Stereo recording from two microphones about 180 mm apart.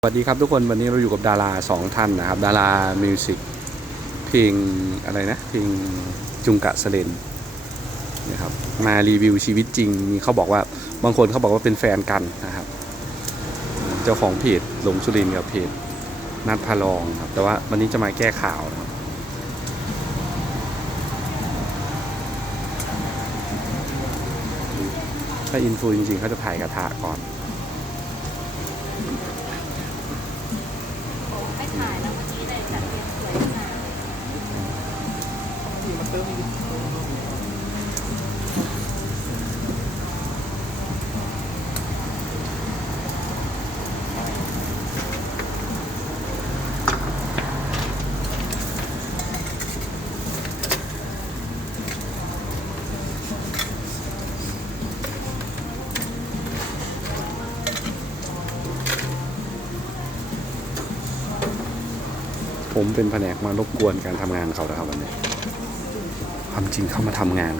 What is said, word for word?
สวัสดีครับทุกคนวันนี้เราอยู่กับดาราสองท่านนะครับดารามิวสิกเพลงอะไรนะเพลงจุงกะเสเลนนะครับมารีวิวชีวิตจริงมีเขาบอกว่าบางคนเขาบอกว่าเป็นแฟนกันนะครับเจ้าของเพจหลงสุรินทร์กับเพจนัทพาลองครับแต่ว่าวันนี้จะมาแก้ข่าวนะครับถ้าอินฟูจริงๆเขาจะถ่ายกระทะก่อนผมเป็นแผนกมารบกวนการทำงานเขานะครับวันนี้ความจริงเข้ามาทำงาน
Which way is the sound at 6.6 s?
10° right (ahead or behind).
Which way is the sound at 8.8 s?
15° right (ahead or behind).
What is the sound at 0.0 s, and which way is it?
Speech, 20° right (ahead or behind).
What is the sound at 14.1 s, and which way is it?
Speech, 5° right (ahead or behind).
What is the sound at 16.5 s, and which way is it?
Speech, 5° right (ahead or behind).